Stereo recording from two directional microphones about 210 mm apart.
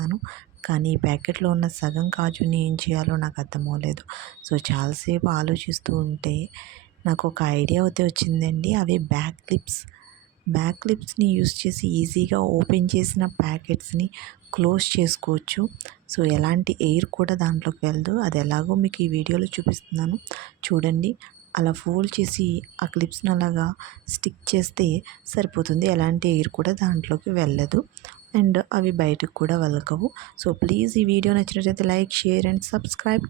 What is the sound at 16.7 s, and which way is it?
Speech, 50° right (ahead or behind).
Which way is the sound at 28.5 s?
50° right (ahead or behind).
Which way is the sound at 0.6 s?
50° right (ahead or behind).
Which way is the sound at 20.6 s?
45° right (ahead or behind).